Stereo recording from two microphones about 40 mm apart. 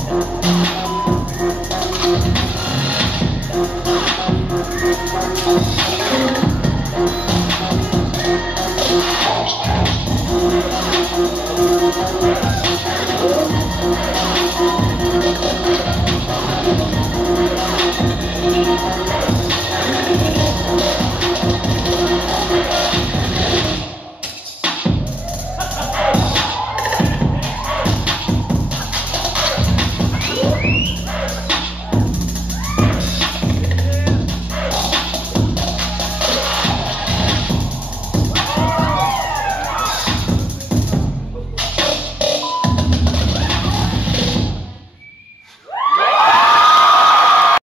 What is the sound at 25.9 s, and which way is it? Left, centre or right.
Music, right.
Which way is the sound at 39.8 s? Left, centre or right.
Right.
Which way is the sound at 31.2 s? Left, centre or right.
Right.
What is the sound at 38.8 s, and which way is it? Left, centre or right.
Police car, left.